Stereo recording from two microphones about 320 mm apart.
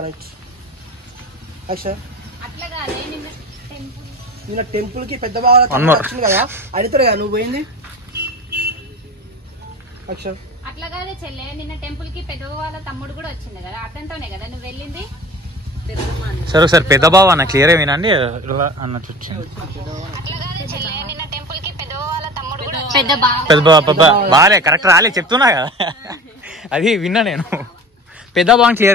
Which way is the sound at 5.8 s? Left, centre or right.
Centre.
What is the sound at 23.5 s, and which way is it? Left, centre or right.
Speech, centre.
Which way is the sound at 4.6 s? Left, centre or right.
Right.